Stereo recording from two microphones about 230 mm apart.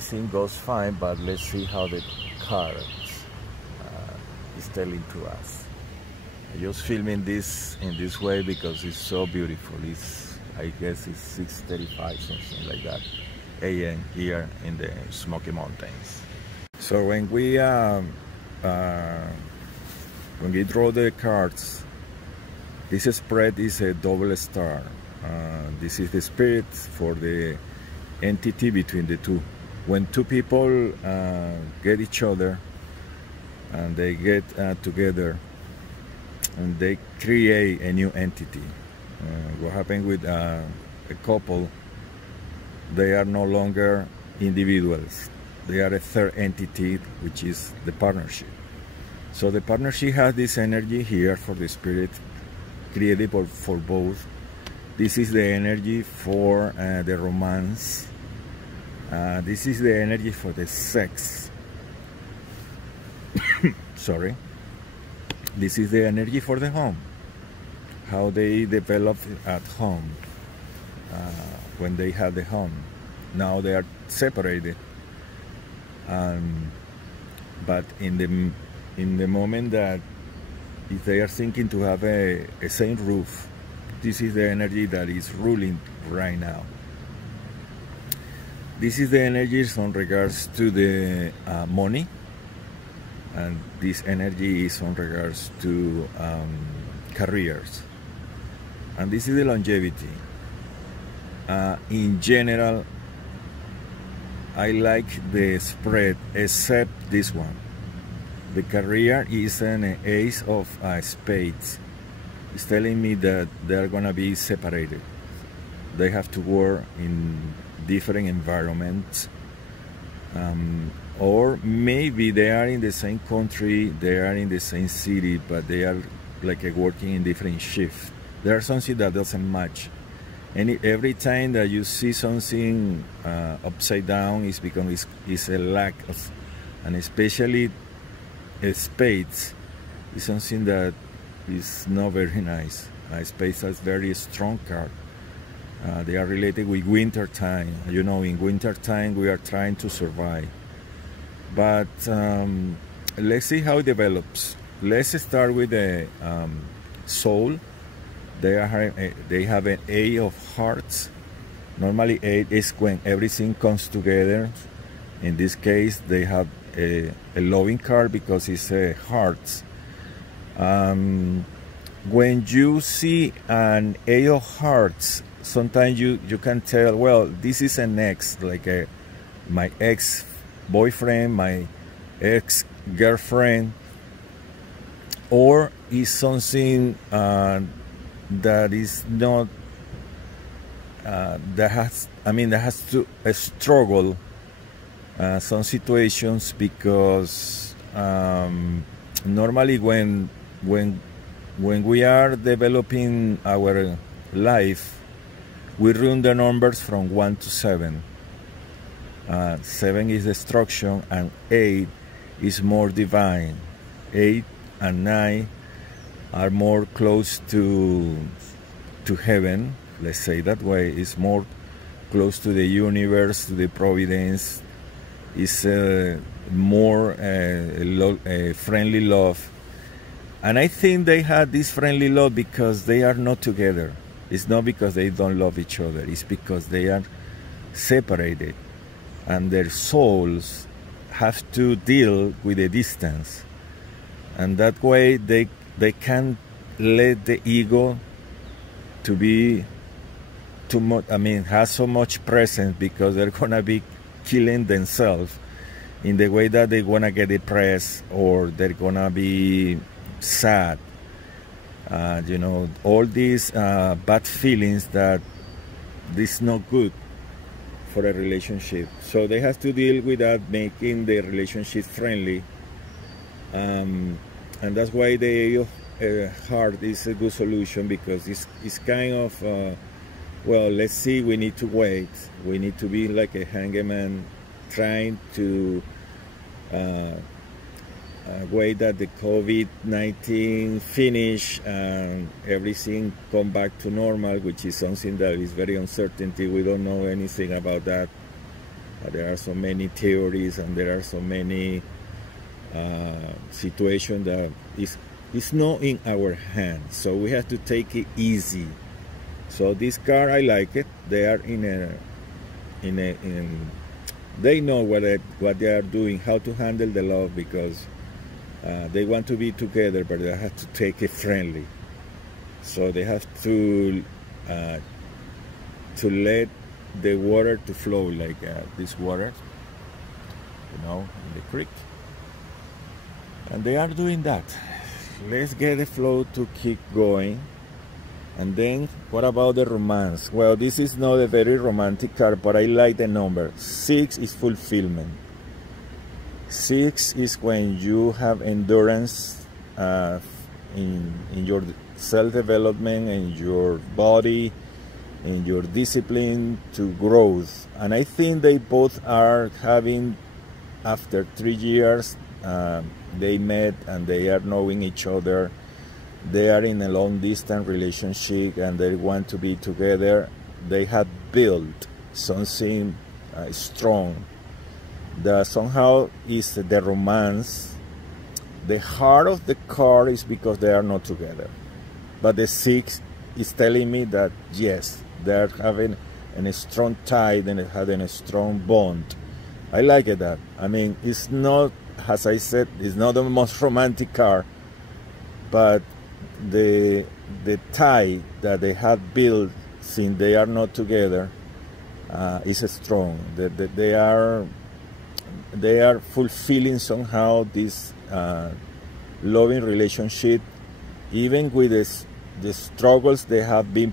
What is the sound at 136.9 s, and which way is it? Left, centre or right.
Speech, left.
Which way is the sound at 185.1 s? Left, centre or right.
Left.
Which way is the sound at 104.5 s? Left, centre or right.
Left.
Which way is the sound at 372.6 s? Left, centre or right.
Left.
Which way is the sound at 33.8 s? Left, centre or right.
Left.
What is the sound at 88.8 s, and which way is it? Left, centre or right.
Speech, left.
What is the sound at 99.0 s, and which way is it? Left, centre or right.
Speech, left.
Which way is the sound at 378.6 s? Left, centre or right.
Left.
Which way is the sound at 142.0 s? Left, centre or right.
Left.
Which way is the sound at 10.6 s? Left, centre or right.
Centre.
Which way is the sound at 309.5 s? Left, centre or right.
Left.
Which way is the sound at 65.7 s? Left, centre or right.
Left.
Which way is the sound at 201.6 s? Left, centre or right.
Left.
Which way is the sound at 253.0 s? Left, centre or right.
Left.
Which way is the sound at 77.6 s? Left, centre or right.
Left.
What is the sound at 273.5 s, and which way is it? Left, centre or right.
Speech, left.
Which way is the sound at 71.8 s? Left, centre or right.
Left.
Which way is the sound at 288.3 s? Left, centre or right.
Left.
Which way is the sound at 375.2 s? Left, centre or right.
Left.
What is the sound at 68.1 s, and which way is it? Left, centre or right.
Speech, left.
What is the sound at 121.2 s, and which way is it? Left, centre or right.
Speech, left.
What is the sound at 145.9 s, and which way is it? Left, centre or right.
Speech, left.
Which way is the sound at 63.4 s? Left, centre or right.
Left.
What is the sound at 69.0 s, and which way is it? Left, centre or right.
Speech, left.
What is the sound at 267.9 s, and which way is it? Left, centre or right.
Speech, left.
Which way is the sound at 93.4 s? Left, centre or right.
Left.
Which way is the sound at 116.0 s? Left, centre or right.
Left.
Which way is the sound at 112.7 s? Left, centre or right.
Left.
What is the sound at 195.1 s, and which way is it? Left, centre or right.
Speech, left.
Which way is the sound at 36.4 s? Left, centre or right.
Left.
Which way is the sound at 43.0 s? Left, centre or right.
Left.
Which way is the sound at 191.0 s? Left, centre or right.
Left.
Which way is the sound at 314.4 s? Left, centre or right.
Left.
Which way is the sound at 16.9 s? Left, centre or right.
Left.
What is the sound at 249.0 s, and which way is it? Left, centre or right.
Speech, left.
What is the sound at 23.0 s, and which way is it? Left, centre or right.
Speech, left.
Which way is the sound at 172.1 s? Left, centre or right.
Left.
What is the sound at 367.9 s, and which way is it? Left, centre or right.
Speech, centre.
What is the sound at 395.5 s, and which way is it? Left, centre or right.
Speech, centre.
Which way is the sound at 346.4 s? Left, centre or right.
Centre.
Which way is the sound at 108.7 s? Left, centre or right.
Left.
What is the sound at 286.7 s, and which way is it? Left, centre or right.
Speech, left.